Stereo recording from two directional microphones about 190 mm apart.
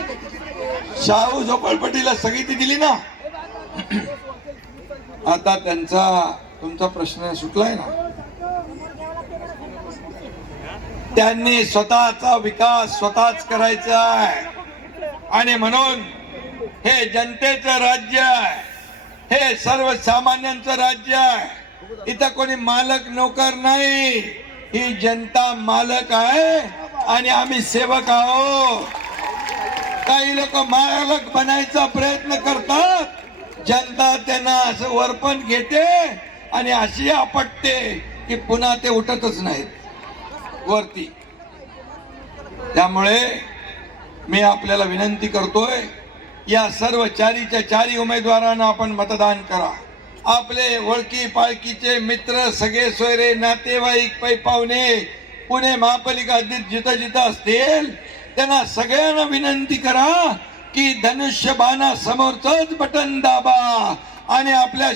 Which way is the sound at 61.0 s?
25° right (ahead or behind).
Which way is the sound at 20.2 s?
35° right (ahead or behind).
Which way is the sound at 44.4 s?
25° right (ahead or behind).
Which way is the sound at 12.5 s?
30° right (ahead or behind).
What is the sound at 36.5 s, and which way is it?
A man's voice, 40° right (ahead or behind).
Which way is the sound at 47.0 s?
20° right (ahead or behind).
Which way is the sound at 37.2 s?
25° right (ahead or behind).